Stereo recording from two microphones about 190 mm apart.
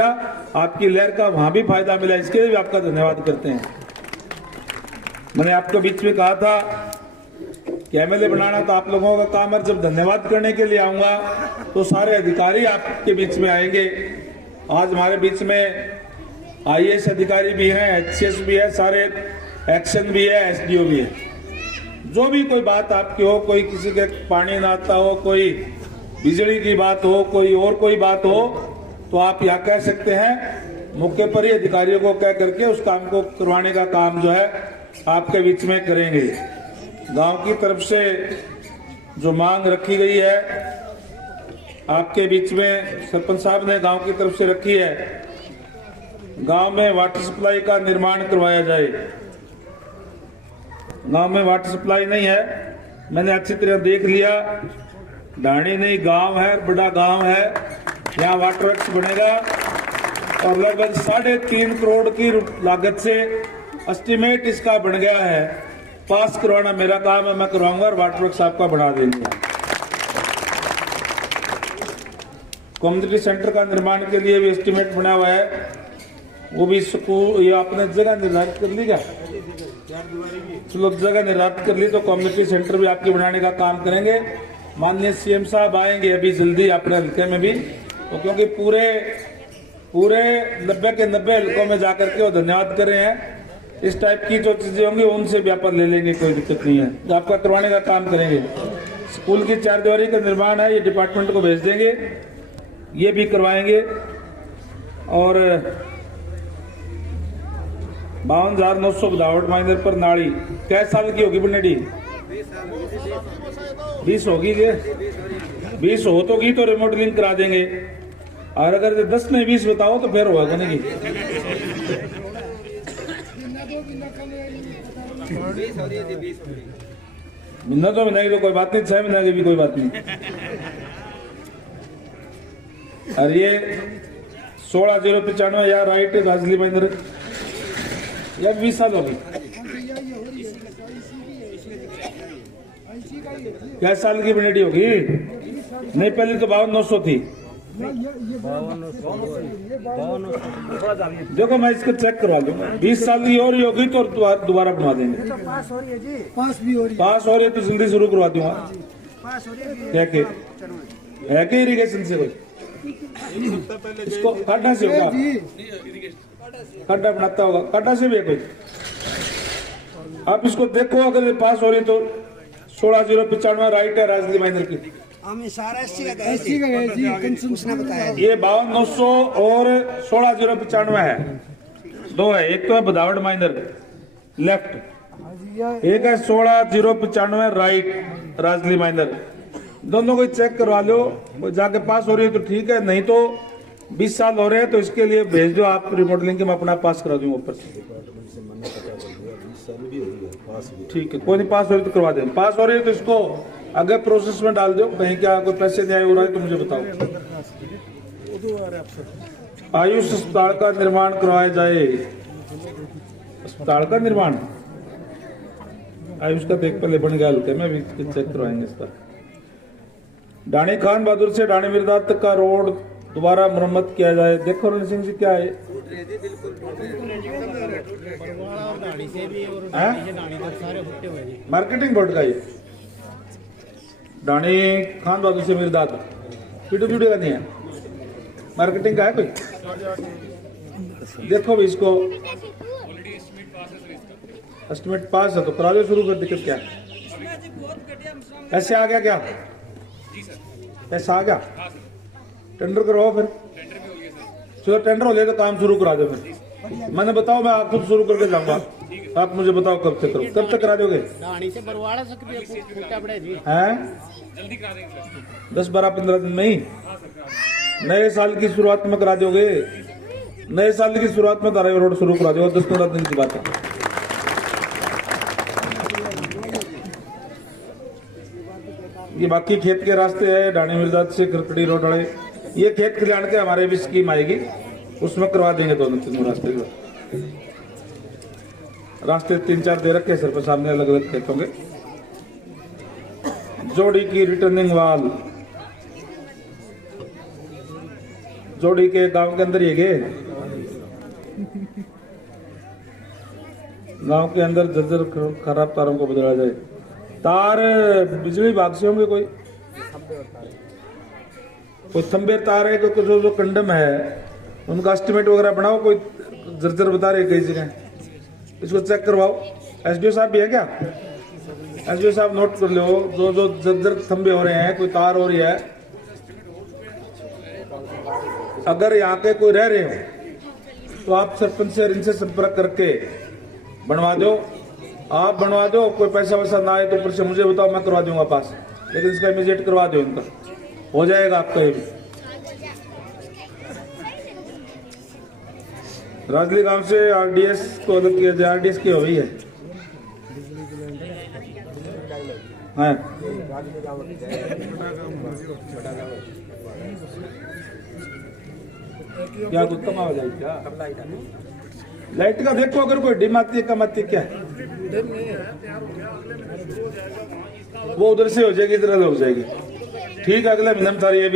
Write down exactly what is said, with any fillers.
आपकी लहर का वहां भी फायदा मिला, इसके लिए भी आपका धन्यवाद करते हैं। मैंने आपको बीच में कहा था कि एमएलए बनाना तो आप लोगों का काम है, जब धन्यवाद करने के लिए आऊंगा तो सारे अधिकारी आपके बीच में आएंगे। आज हमारे बीच में आईएएस अधिकारी भी हैं, एचसीएस भी है, सारे एक्शन भी है, एसडीओ भी है। जो भी कोई बात आपकी हो, कोई किसी के पानी ना आता हो, कोई बिजली की बात हो, कोई और कोई बात हो, तो आप यहाँ कह सकते हैं। मौके पर ही अधिकारियों को कह करके उस काम को करवाने का काम जो है आपके बीच में करेंगे। गांव की तरफ से जो मांग रखी गई है आपके बीच में, सरपंच साहब ने गांव की तरफ से रखी है, गांव में वाटर सप्लाई का निर्माण करवाया जाए। गांव में वाटर सप्लाई नहीं है, मैंने अच्छी तरह देख लिया, ढाणी नहीं गांव है, बड़ा गांव है, यहाँ वाटर वर्क्स बनेगा और लगभग साढ़े तीन करोड़ की लागत से एस्टीमेट इसका बन गया है। पास करवाना मेरा काम है, मैं करवाऊंगा और वाटर वर्क्स आपका बना देंगे। कम्युनिटी सेंटर का निर्माण के लिए भी एस्टीमेट बना हुआ है, वो भी स्कूल ये आपने जगह निर्धारित कर ली क्या? चलो जगह निर्धारित कर ली तो कम्युनिटी सेंटर भी आपके बनाने का काम करेंगे। माननीय सीएम साहब आएंगे अभी जल्दी अपने हल्के में भी, तो क्योंकि पूरे पूरे नब्बे के नब्बे हल्कों में जाकर के वो धन्यवाद कर रहे हैं। इस टाइप की जो चीजें होंगी उनसे व्यापार ले लेंगे, कोई दिक्कत नहीं है, तो आपका करवाने का काम करेंगे। स्कूल की चार दीवारी का निर्माण है, ये डिपार्टमेंट को भेज देंगे, ये भी करवाएंगे। और बावन हजार नौ सौ बदावट माइनर पर नाड़ी कै साल की होगी बनेडी? बीस होगी के बीस हो तो की तो रिमोडलिंग करा देंगे, और अगर दस में बीस बताओ तो फिर होगा नहीं। महीना तो महीना की तो कोई बात नहीं, छह महीना की भी कोई बात नहीं। और ये सोलह जीरो पचानवे या राइट राजली महिंद्र या बीस साल होगी, क्या साल की बनेडी होगी? नहीं पहले तो बावन नौ सौ थी। देखो मैं इसको चेक करवा दूंगा, बीस साल की और होगी तो दोबारा बनवा देंगे। पास हो रही है जी, पास भी हो रही है, पास हो रही है तो जल्दी शुरू करवा दूंगा। पास हो रही है क्या है कि इरिगेशन से कोई इसको खड्डा से होगा, खड्डा बनाता होगा, खड्डा से भी है कोई। आप इसको देखो, अगर पास हो रही तो सोलह जीरो पचानवे राइट है राजली महिंद्र की। ये बावन नौ सौ और सोलह जीरो पचानवे है, दो है, एक तो है बदावट महिंद्र लेफ्ट, एक है सोलह जीरो पचानवे राइट राजली महिंद्र। दोनों को चेक करवा लो, जाके पास हो रही है तो ठीक है, नहीं तो बीस साल हो रहे हैं तो इसके लिए भेज दो आप रिमोडलिंग के, मैं अपना पास करा दूंगा ऊपर से। ठीक है, कोई नहीं, पास हो रही तो करवा दे। पास हो रही है तो इसको आगे प्रोसेस में डाल दो। कहीं क्या कोई पैसे न्याय हो रहा है तो मुझे बताओ। आयुष अस्पताल का निर्माण करवाया जाए। अस्पताल का निर्माण आयुष का देख पहले बन गया हल्के में, भी चेक करवाएंगे इसका। डाणी खान बहादुर से डाणी मिर्दा तक का रोड दोबारा मरम्मत किया जाए। देखो रण सिंह जी क्या है, मार्केटिंग बोर्ड का ये डाणी खान बहादुर से मिर्दा तक पीडब्ल्यूडी का नहीं है, मार्केटिंग का है कोई। देखो भी इसको एस्टिमेट पास है तो करा दो शुरू कर। दिक्कत क्या है, ऐसे आ गया क्या, ऐसा आ गया, टेंडर करवाओ फिर। चलो टेंडर हो गया तो काम शुरू करा दो फिर। मैंने बताओ, मैं आप खुद शुरू करके जाऊंगा, आप मुझे बताओ कब तक करो, कब तक करा दोगे? दस बारह पंद्रह दिन में ही, नए साल की शुरुआत में करा दोगे। नए साल की शुरुआत में धारावी रोड शुरू करा दोगे, दस पंद्रह दिन की बात है। ये बाकी खेत के रास्ते है, डाणी मिर्दात से खरकड़ी रोड वाले, ये खेत कल्याण के हमारे भी स्कीम आएगी, उसमें करवा देंगे दोनों तीनों रास्ते। रास्ते तीन चार दे रखे सर पर, सामने अलग अलग खेतों के। जोड़ी की रिटर्निंग वाल, जोड़ी के गांव के अंदर ये गए, गांव के अंदर जर्जर खराब तारों को बदला जाए। तार बिजली विभाग से होंगे, कोई कोई थंबे तार है, कोई जो जो कंडम है उनका एस्टिमेट वगैरह बनाओ। कोई जर्जर बता रहे कई जगह, इसको चेक करवाओ। एसडीओ साहब भी है क्या? एसडीओ साहब नोट कर लो, जो जो जर्जर थंबे हो रहे हैं, कोई तार हो रही है, अगर यहाँ के कोई रह रहे हो तो आप सरपंच से इनसे संपर्क करके बनवा दो। आप बनवा दो, कोई पैसा वैसा ना आए तो ऊपर से मुझे बताओ, मैं करवा दूंगा पास, लेकिन इसका इमीडिएट करवा दो, इनका हो जाएगा आपका ये भी। राजली गांव से आरडीएस को अलग किया जाए, आरडीएस की हो गई है, हाँ। क्या कुछ कम आवाज आई क्या? लाइट का देखो, अगर कोई डिम आती है कम आती है क्या है? वो उधर से हो जाएगी, इधर हो जाएगी। ठीक है, अगले महीने में सारी ये भी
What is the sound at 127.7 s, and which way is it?
A man's voice, 30° right (ahead or behind).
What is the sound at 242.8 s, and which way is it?
Music, 50° left (ahead or behind).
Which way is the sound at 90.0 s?
30° right (ahead or behind).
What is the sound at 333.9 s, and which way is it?
A man's voice, 25° right (ahead or behind).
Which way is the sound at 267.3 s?
45° left (ahead or behind).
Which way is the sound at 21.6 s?
40° right (ahead or behind).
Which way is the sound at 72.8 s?
30° right (ahead or behind).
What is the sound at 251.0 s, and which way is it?
A man's voice, 25° right (ahead or behind).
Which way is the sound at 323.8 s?
20° right (ahead or behind).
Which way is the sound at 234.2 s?
25° right (ahead or behind).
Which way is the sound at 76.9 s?
35° right (ahead or behind).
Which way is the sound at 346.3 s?
25° right (ahead or behind).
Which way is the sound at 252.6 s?
25° right (ahead or behind).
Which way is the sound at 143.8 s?
40° right (ahead or behind).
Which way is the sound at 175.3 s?
40° left (ahead or behind).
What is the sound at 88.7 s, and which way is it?
A man's voice, 30° right (ahead or behind).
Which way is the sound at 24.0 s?
35° right (ahead or behind).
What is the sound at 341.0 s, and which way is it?
A man's voice, 25° right (ahead or behind).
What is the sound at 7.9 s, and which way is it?
A man's voice, 40° right (ahead or behind).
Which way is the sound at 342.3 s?
50° left (ahead or behind).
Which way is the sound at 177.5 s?
50° left (ahead or behind).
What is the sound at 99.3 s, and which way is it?
A man's voice, 35° right (ahead or behind).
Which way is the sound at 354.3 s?
55° right (ahead or behind).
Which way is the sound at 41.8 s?
35° right (ahead or behind).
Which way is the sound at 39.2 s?
35° right (ahead or behind).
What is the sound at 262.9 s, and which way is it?
A man's voice, 25° right (ahead or behind).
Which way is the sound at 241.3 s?
25° right (ahead or behind).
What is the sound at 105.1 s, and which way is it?
A man's voice, 45° right (ahead or behind).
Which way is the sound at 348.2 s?
25° right (ahead or behind).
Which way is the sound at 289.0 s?
25° right (ahead or behind).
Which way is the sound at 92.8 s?
30° right (ahead or behind).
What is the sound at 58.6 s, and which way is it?
A man's voice, 40° right (ahead or behind).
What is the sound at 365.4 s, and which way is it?
Speech, 60° left (ahead or behind).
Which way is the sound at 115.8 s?
40° right (ahead or behind).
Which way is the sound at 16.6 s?
35° right (ahead or behind).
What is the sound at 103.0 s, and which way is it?
A man's voice, 40° right (ahead or behind).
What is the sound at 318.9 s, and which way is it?
A man's voice, 15° right (ahead or behind).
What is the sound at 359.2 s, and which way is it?
A man's voice, 55° right (ahead or behind).